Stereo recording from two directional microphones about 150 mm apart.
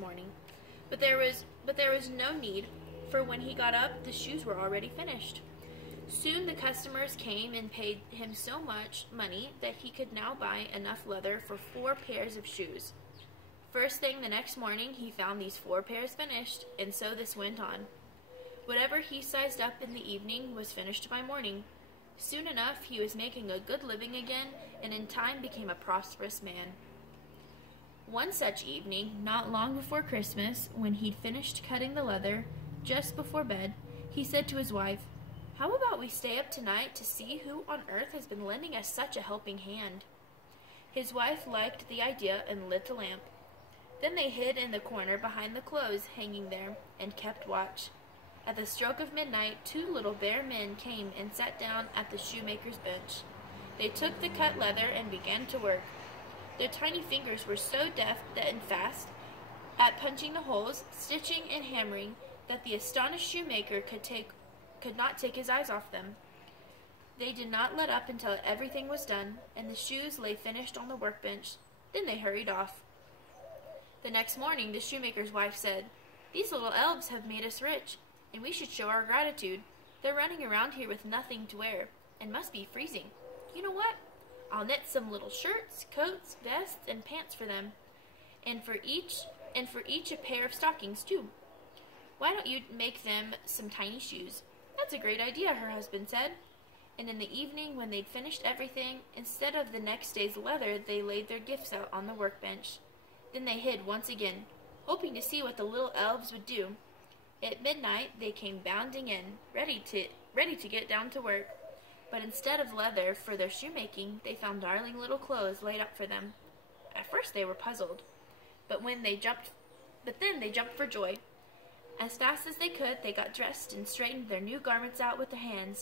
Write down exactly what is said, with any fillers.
morning, but there was but there was no need, for when he got up, the shoes were already finished. Soon the customers came and paid him so much money that he could now buy enough leather for four pairs of shoes. First thing the next morning, he found these four pairs finished, and so this went on. Whatever he sized up in the evening was finished by morning. Soon enough, he was making a good living again, and in time became a prosperous man. One such evening, not long before Christmas, when he'd finished cutting the leather, just before bed, he said to his wife, "How about we stay up tonight to see who on earth has been lending us such a helping hand?" His wife liked the idea and lit the lamp. Then they hid in the corner behind the clothes hanging there and kept watch. At the stroke of midnight, two little bare men came and sat down at the shoemaker's bench. They took the cut leather and began to work. Their tiny fingers were so deft and fast at punching the holes, stitching and hammering, that the astonished shoemaker could take could not take his eyes off them. They did not let up until everything was done, and the shoes lay finished on the workbench. Then they hurried off. The next morning the shoemaker's wife said, "These little elves have made us rich, and we should show our gratitude. They're running around here with nothing to wear, and must be freezing. You know what? I'll knit some little shirts, coats, vests, and pants for them, and for each and for each a pair of stockings too. Why don't you make them some tiny shoes?" "That's a great idea," her husband said. And in the evening, when they'd finished everything, instead of the next day's leather, they laid their gifts out on the workbench. Then they hid once again, hoping to see what the little elves would do. At midnight they came bounding in, ready to ready to get down to work. But instead of leather for their shoemaking, they found darling little clothes laid out for them. At first they were puzzled, but when they jumped, but then they jumped for joy. As fast as they could, they got dressed and straightened their new garments out with their hands.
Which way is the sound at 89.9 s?
30° right (ahead or behind).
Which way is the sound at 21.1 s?
30° right (ahead or behind).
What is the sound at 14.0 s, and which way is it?
A woman's voice, 25° right (ahead or behind).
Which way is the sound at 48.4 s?
30° right (ahead or behind).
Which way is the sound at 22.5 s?
30° right (ahead or behind).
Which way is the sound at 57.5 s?
30° right (ahead or behind).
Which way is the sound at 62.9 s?
30° right (ahead or behind).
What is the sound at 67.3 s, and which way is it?
A woman's voice, 30° right (ahead or behind).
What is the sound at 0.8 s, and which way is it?
A woman's voice, 35° right (ahead or behind).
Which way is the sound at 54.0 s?
30° right (ahead or behind).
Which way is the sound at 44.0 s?
25° right (ahead or behind).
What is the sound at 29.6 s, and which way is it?
A woman's voice, 25° right (ahead or behind).